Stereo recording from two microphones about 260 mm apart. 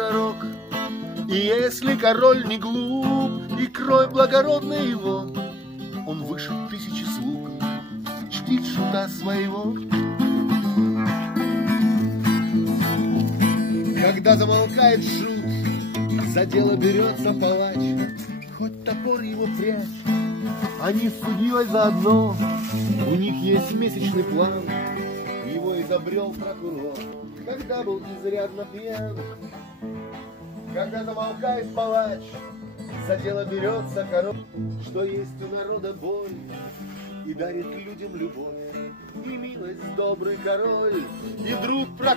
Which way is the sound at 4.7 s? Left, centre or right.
Right.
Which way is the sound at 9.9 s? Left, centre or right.
Centre.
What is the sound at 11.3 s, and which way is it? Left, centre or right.
Music, centre.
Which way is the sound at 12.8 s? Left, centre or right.
Left.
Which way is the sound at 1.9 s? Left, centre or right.
Right.